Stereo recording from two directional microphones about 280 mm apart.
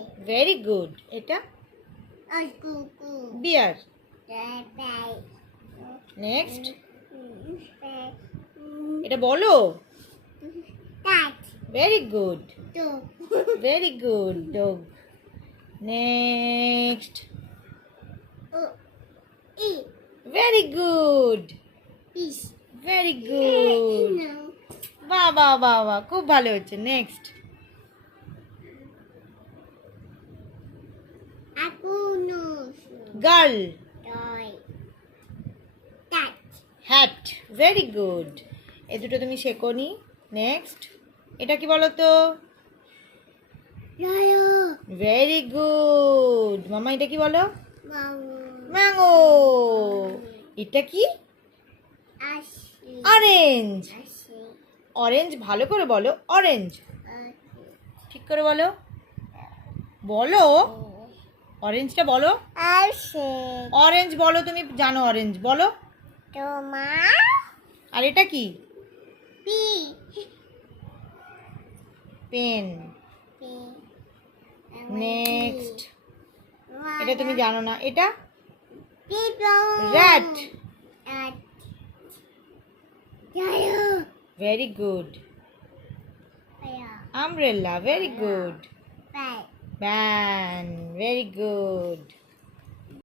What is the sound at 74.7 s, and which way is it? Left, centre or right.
Child singing, right.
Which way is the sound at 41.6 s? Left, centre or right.
Right.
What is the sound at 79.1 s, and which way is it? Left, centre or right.
Child singing, right.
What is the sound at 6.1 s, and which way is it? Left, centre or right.
A child's voice, right.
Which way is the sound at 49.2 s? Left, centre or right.
Right.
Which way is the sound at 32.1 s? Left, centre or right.
Right.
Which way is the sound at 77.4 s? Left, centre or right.
Centre.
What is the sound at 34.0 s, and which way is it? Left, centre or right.
Child singing, right.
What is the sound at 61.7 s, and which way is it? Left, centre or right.
A child's voice, right.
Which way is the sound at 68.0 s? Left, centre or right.
Right.